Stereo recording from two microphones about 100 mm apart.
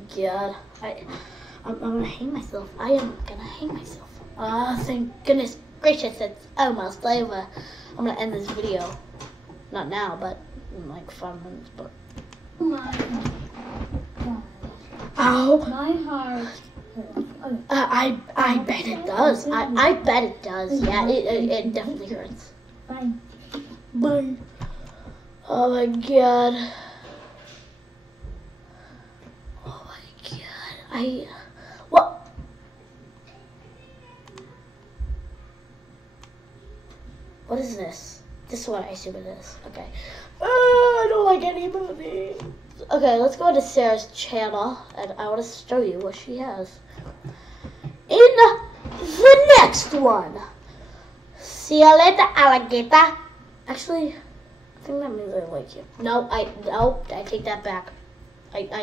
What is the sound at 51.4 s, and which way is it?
A woman's voice, 5° right (ahead or behind).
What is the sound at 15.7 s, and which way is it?
A woman's voice, 30° right (ahead or behind).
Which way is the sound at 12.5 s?
25° right (ahead or behind).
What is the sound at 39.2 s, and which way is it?
Speech, centre (ahead or behind).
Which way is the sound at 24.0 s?
Centre (ahead or behind).